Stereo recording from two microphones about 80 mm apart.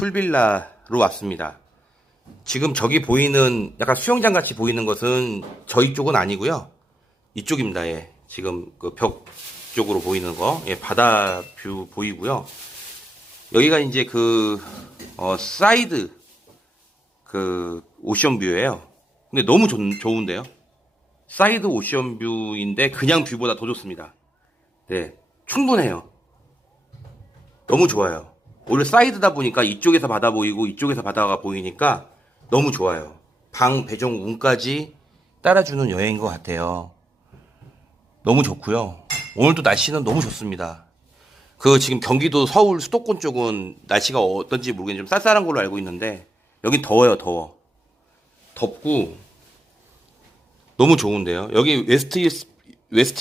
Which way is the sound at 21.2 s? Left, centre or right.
Left.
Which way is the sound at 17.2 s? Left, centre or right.
Centre.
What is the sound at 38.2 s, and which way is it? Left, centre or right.
Speech, centre.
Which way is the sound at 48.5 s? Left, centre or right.
Left.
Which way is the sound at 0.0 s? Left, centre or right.
Centre.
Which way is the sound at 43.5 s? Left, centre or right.
Right.